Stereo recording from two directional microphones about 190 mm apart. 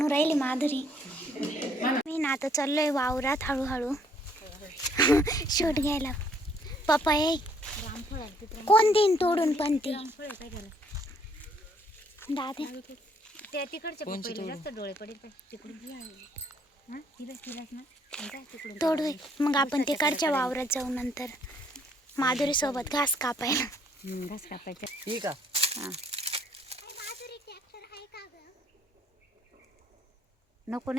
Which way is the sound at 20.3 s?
10° left (ahead or behind).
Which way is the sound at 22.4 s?
25° left (ahead or behind).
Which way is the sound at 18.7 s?
20° left (ahead or behind).